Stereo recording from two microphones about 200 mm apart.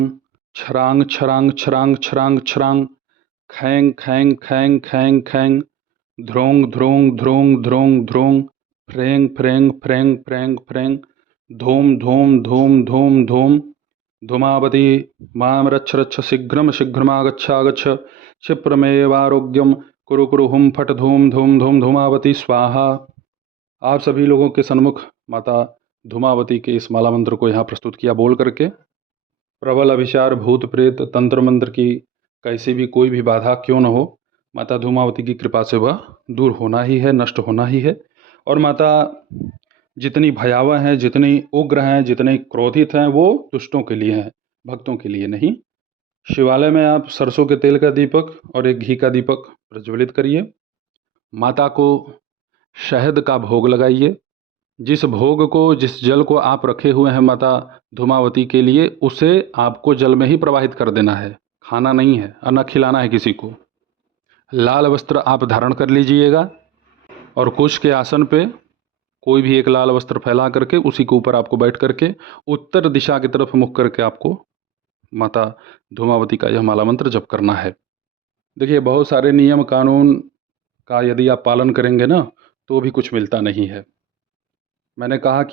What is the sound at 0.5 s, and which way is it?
Speech, 45° right (ahead or behind).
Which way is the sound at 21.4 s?
45° right (ahead or behind).